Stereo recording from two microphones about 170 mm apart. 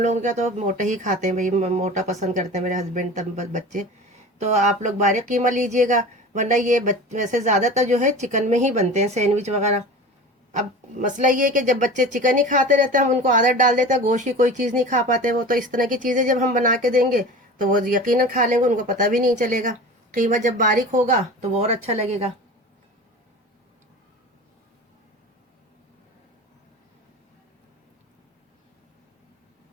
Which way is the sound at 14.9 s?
45° right (ahead or behind).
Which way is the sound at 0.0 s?
45° right (ahead or behind).